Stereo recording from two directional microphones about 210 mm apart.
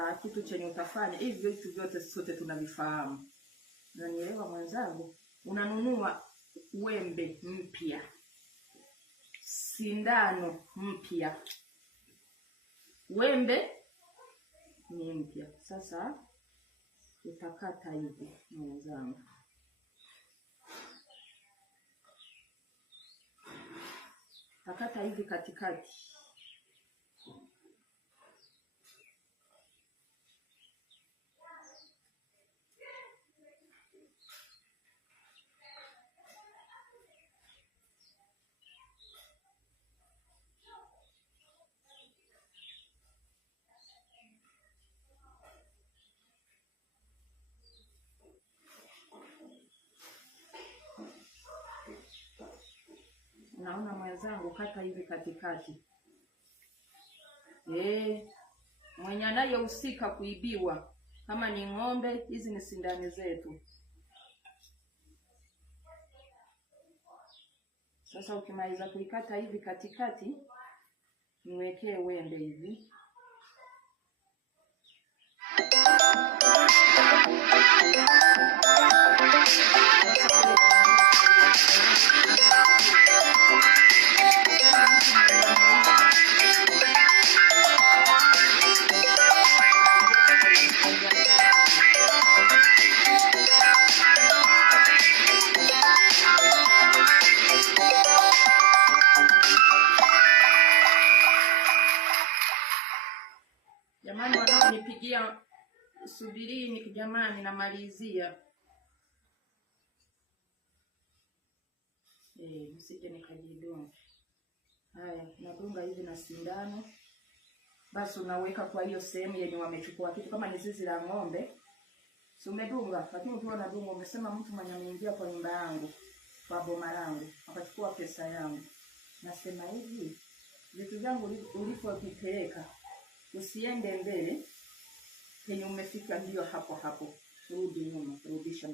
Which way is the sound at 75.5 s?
45° right (ahead or behind).